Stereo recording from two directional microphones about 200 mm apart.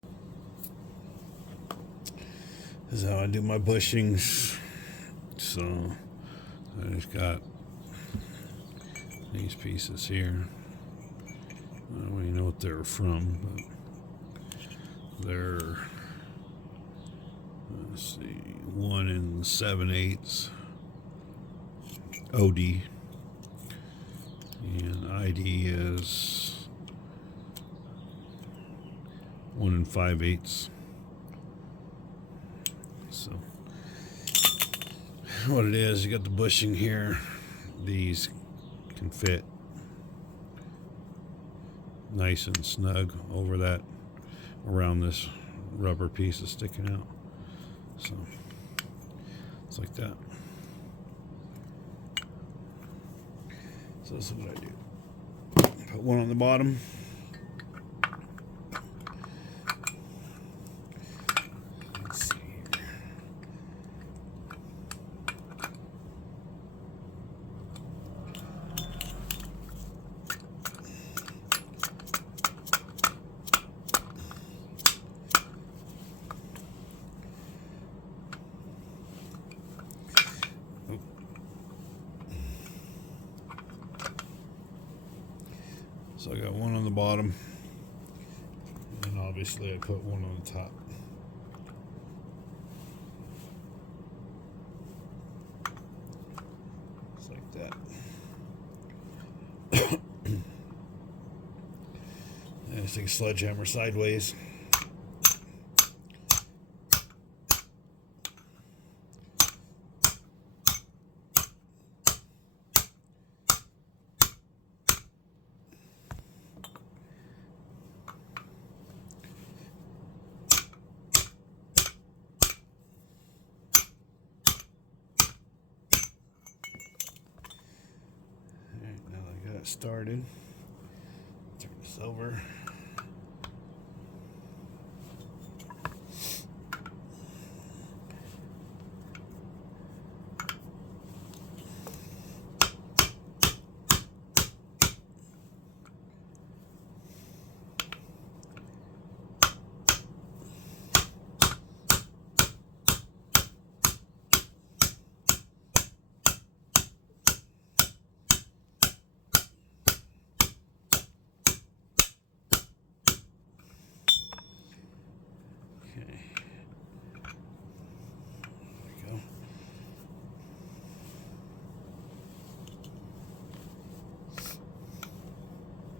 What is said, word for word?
This is how I do my bushings. So I just got these pieces here. I don't really know what they're from, but they're, let's see, one and seven eighths O D, and I D is one and five eighths. So what it is, you got the bushing here. These can fit nice and snug over that, around this rubber piece that's sticking out. So it's like that. So this is what I do. Put one on the bottom. Let's see here. So I got one on the bottom, and obviously I put one on the top. It's like that. And I just take a sledgehammer sideways. Started. Turn this over.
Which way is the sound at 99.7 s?
40° left (ahead or behind).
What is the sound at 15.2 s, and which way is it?
Speech, 60° left (ahead or behind).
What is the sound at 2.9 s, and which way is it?
Speech, 50° left (ahead or behind).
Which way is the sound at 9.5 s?
60° left (ahead or behind).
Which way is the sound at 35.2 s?
55° left (ahead or behind).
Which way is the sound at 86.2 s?
55° left (ahead or behind).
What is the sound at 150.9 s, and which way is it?
Finger snapping, 10° left (ahead or behind).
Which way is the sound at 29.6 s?
65° left (ahead or behind).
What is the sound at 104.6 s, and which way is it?
Computer keyboard, 15° left (ahead or behind).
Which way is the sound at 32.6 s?
15° left (ahead or behind).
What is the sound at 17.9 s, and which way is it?
Speech, 60° left (ahead or behind).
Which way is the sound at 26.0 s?
60° left (ahead or behind).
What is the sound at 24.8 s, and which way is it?
Speech, 65° left (ahead or behind).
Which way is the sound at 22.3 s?
60° left (ahead or behind).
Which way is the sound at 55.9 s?
50° left (ahead or behind).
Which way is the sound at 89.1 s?
45° left (ahead or behind).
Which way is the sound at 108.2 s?
15° left (ahead or behind).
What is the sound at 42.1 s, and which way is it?
Speech, 60° left (ahead or behind).